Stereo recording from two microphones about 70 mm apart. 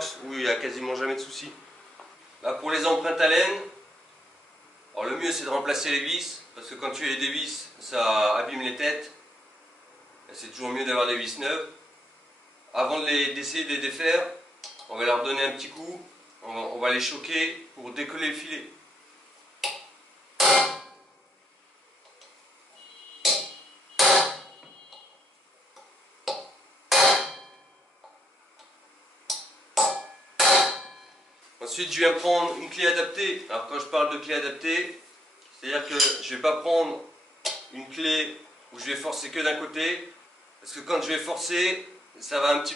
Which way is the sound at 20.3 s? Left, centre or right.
Centre.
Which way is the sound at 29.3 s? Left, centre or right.
Centre.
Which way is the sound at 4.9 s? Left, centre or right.
Centre.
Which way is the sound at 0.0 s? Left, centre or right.
Centre.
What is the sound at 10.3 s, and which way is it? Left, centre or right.
A man's voice, centre.